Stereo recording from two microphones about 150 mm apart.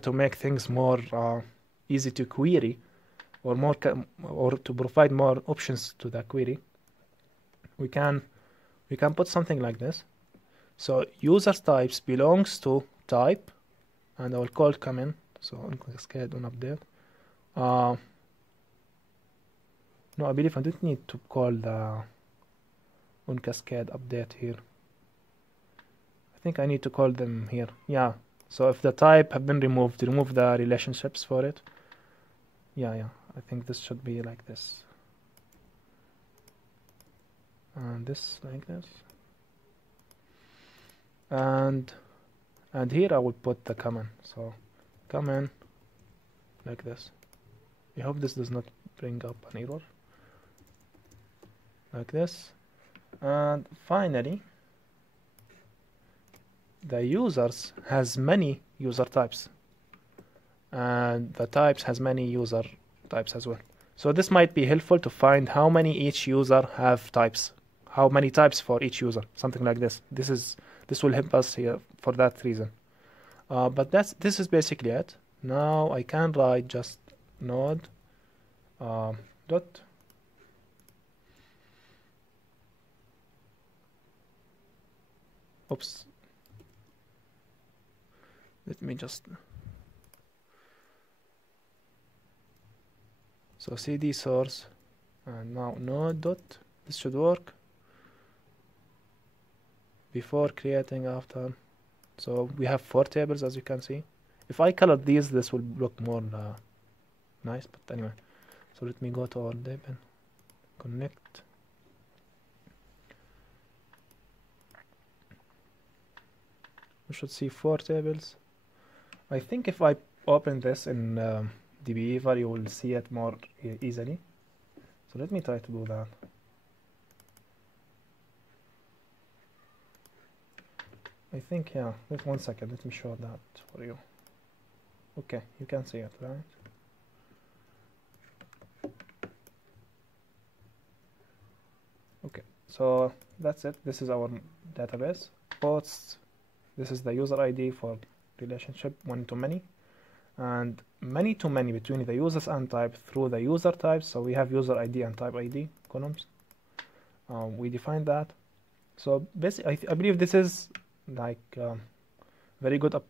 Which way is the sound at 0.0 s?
Centre (ahead or behind).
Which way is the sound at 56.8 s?
10° right (ahead or behind).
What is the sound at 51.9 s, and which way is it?
Speech, 5° right (ahead or behind).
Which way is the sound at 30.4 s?
10° right (ahead or behind).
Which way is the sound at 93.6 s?
Centre (ahead or behind).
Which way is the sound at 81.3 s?
5° left (ahead or behind).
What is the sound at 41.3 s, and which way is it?
Speech, 10° right (ahead or behind).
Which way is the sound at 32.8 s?
10° right (ahead or behind).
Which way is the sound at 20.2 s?
10° right (ahead or behind).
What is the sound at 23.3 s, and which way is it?
Speech, 10° right (ahead or behind).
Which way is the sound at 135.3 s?
10° right (ahead or behind).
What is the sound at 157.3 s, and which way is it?
Speech, 5° right (ahead or behind).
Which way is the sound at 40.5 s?
Centre (ahead or behind).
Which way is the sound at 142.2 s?
10° right (ahead or behind).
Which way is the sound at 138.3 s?
50° right (ahead or behind).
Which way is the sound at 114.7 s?
20° right (ahead or behind).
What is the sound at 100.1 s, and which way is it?
Speech, centre (ahead or behind).